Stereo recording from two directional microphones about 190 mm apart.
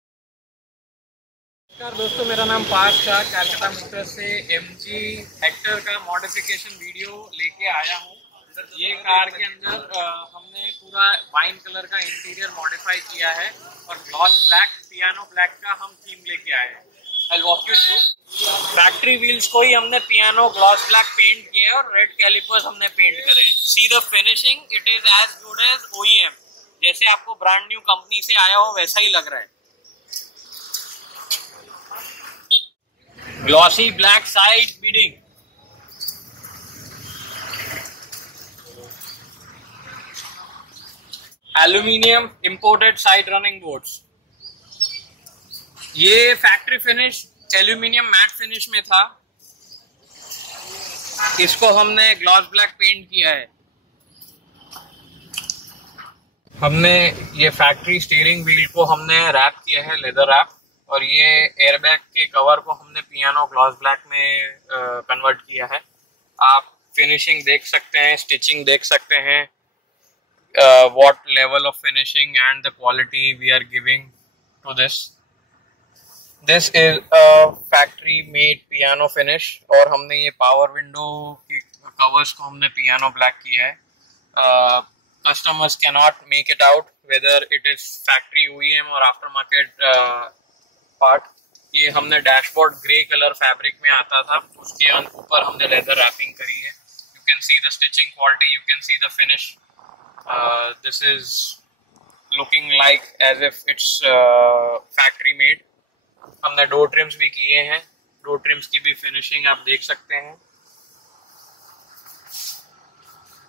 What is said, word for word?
नमस्कार दोस्तों, मेरा नाम पार्थ शाह कलकत्ता मोटर्स से एमजी हेक्टर का मॉडिफिकेशन वीडियो लेके आया हूँ। ये कार के अंदर आ, हमने पूरा वाइन कलर का इंटीरियर मॉडिफाई किया है और ग्लॉस ब्लैक, पियानो ब्लैक का हम थीम लेके आए हैं। I walk you through. Factory wheels को ही हमने पियानो ग्लॉस ब्लैक पेंट किया है और रेड कैलिपर्स हमने पेंट करे हैं। See the finishing, it is as good as OEM, जैसे आपको ब्रांड न्यू कंपनी से आया हो वैसा ही लग रहा है। Glossy black side beading, aluminium imported side running boards. ये factory finish aluminium matte finish में था, इसको हमने ग्लॉस ब्लैक पेंट किया है। हमने ये फैक्ट्री स्टीयरिंग व्हील को हमने रैप किया है, लेदर रैप, और ये एयरबैग के कवर को हमने पियानो ग्लॉस ब्लैक में कन्वर्ट किया है। आप फिनिशिंग देख सकते हैं, स्टिचिंग देख सकते हैं, what level of finishing and the quality we are giving to this. This is a factory made piano finish, और हमने ये पावर विंडो के कवर्स को हमने पियानो ब्लैक किया है। Customers can not make it out whether it is factory OEM और after market part. ये हमने डैशबोर्ड ग्रे कलर फैब्रिक में आता था, उसके ऊपर हमने लेदर रैपिंग करी है। You can see the stitching quality, you can see the finish. This is looking like as if it's factory made. हमने डोर ट्रिम्स भी किए हैं, डोर ट्रिम्स की भी फिनिशिंग आप देख सकते हैं।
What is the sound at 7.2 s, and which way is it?
Speech, centre (ahead or behind).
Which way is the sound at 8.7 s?
40° right (ahead or behind).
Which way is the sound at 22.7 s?
35° left (ahead or behind).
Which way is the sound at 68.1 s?
50° right (ahead or behind).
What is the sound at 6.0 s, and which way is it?
Speech, 15° right (ahead or behind).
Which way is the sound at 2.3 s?
5° right (ahead or behind).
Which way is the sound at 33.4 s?
40° left (ahead or behind).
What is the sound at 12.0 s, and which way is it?
Speech, 50° right (ahead or behind).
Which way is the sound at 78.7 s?
50° right (ahead or behind).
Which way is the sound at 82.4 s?
50° right (ahead or behind).